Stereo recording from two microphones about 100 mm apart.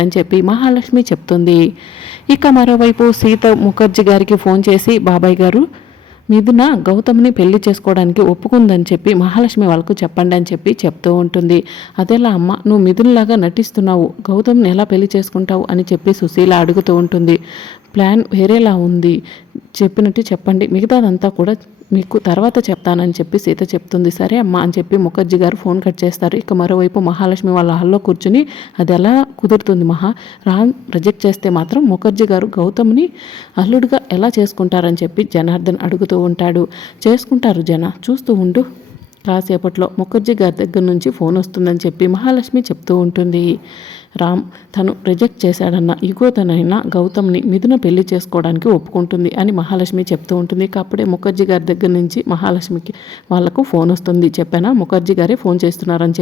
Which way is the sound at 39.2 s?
45° left (ahead or behind).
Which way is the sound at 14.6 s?
60° left (ahead or behind).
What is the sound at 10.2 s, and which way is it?
A woman's voice, 60° left (ahead or behind).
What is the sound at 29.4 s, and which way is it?
A woman's voice, 45° left (ahead or behind).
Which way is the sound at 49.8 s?
30° left (ahead or behind).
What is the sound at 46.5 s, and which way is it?
A woman's voice, 55° left (ahead or behind).